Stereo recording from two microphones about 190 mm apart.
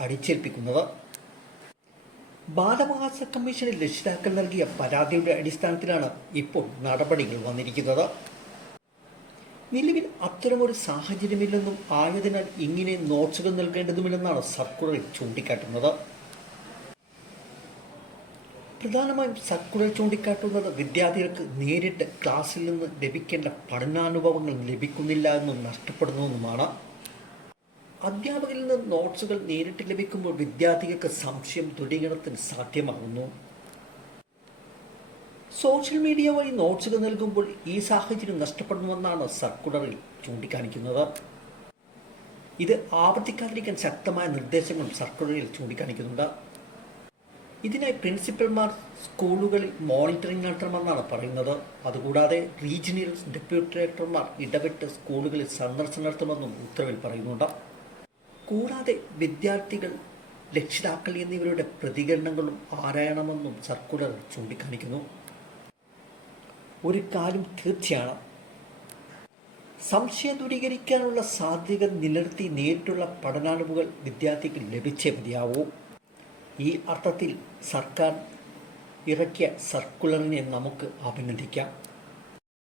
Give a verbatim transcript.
അടിച്ചേൽപ്പിക്കുന്നത്. ബാലാവകാശ കമ്മീഷനിൽ രക്ഷിതാക്കൾ നൽകിയ പരാതിയുടെ അടിസ്ഥാനത്തിലാണ് ഇപ്പോൾ നടപടികൾ വന്നിരിക്കുന്നത്. നിലവിൽ അത്തരമൊരു സാഹചര്യമില്ലെന്നും ആയതിനാൽ ഇങ്ങനെ നോട്ട്സുകൾ നൽകേണ്ടതുമില്ലെന്നാണ് സർക്കുലറിൽ ചൂണ്ടിക്കാട്ടുന്നത്. പ്രധാനമായും സർക്കുലർ ചൂണ്ടിക്കാട്ടുന്നത് വിദ്യാർത്ഥികൾക്ക് നേരിട്ട് ക്ലാസ്സിൽ നിന്ന് ലഭിക്കേണ്ട പഠനാനുഭവങ്ങൾ ലഭിക്കുന്നില്ല എന്നും നഷ്ടപ്പെടുന്നുവെന്നുമാണ്. അധ്യാപകരിൽ നിന്ന് നോട്ട്സുകൾ നേരിട്ട് ലഭിക്കുമ്പോൾ വിദ്യാർത്ഥികൾക്ക് സംശയം ദൃഢീകരണത്തിന് സാധ്യമാകുന്നു. സോഷ്യൽ മീഡിയ വഴി നോട്ട്സുകൾ നൽകുമ്പോൾ ഈ സാഹചര്യം നഷ്ടപ്പെടുന്നുവെന്നാണ് സർക്കുലറിൽ ചൂണ്ടിക്കാണിക്കുന്നത്. ഇത് ആവർത്തിക്കാതിരിക്കാൻ ശക്തമായ നിർദ്ദേശങ്ങളും സർക്കുലറിൽ ചൂണ്ടിക്കാണിക്കുന്നുണ്ട്. ഇതിനായി പ്രിൻസിപ്പൽമാർ സ്കൂളുകളിൽ മോണിറ്ററിംഗ് നടത്തണമെന്നാണ് പറയുന്നത്. അതുകൂടാതെ റീജിയണൽ ഡെപ്യൂട്ടി ഡയറക്ടർമാർ ഇടപെട്ട് സ്കൂളുകളിൽ സന്ദർശനം നടത്തണമെന്നും ഉത്തരവിൽ പറയുന്നുണ്ട്. കൂടാതെ വിദ്യാർത്ഥികൾ, രക്ഷിതാക്കൾ എന്നിവരുടെ പ്രതികരണങ്ങളും ആരായണമെന്നും സർക്കുലർ ചൂണ്ടിക്കാണിക്കുന്നു. ഒരു കാര്യം തീർച്ചയാണ്, സംശയം ദൂരീകരിക്കാനുള്ള സാധ്യതകൾ നിലനിർത്തി നേരിട്ടുള്ള പഠനാനുഭവങ്ങൾ വിദ്യാർത്ഥിക്ക് ലഭിച്ചേ മതിയാവൂ. ഈ അർത്ഥത്തിൽ സർക്കാർ ഇറക്കിയ സർക്കുലറിനെ നമുക്ക് അഭിനന്ദിക്കാം.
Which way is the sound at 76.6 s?
35° right (ahead or behind).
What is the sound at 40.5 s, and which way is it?
Speech, 40° right (ahead or behind).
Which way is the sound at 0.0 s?
40° right (ahead or behind).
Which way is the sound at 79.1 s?
40° right (ahead or behind).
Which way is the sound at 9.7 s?
40° right (ahead or behind).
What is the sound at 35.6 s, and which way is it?
Speech, 40° right (ahead or behind).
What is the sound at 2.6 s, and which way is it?
A man's voice, 35° right (ahead or behind).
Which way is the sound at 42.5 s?
40° right (ahead or behind).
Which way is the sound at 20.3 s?
50° right (ahead or behind).